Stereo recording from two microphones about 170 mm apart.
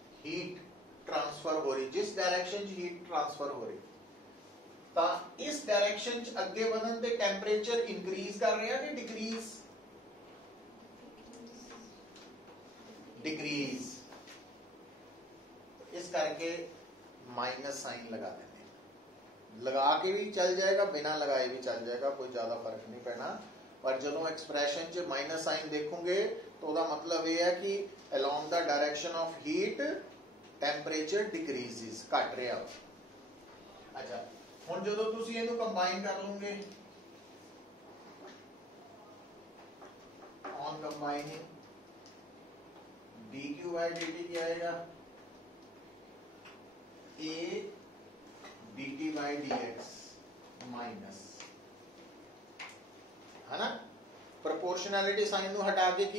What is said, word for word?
Heat transfer हो रही, जिस डायरेक्शन च हीट ट्रांसफर हो रही ਤਾਂ ਇਸ ਡਾਇਰੈਕਸ਼ਨ ਚ ਅੱਗੇ ਵਧਣ ਤੇ ਟੈਂਪਰੇਚਰ ਇਨਕਰੀਜ਼ ਕਰ ਰਿਹਾ ਕਿ ਡਿਕਰੀਜ਼? डिक्रीज। इस करके माइनस साइन लगा देते, लगा के भी चल जाएगा, बिना लगाए भी चल जाएगा, कोई ज्यादा फर्क नहीं पैना। पर जो एक्सप्रेशन च माइनस साइन देखोगे तो उसका मतलब यह है कि along the direction of heat temperature decreases, घट रहा। अच्छा हुण जो तुसीं इहनूं कंबाइन कर लोगे, on combining D Q by D T क्या आएगा? A D T by D x minus, है ना। प्रोपोर्शनैलिटी साइन नूं हटा के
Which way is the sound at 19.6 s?
20° right (ahead or behind).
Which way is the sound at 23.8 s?
20° right (ahead or behind).